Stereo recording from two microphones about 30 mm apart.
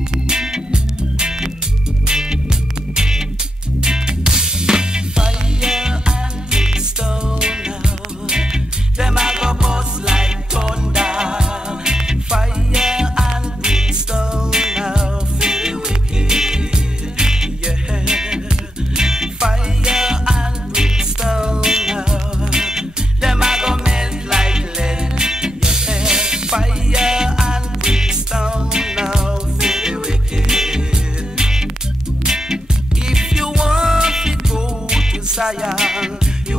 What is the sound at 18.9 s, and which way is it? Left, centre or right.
Music, centre.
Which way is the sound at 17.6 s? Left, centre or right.
Right.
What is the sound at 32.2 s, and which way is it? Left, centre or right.
Music, centre.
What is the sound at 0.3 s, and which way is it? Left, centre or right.
Music, right.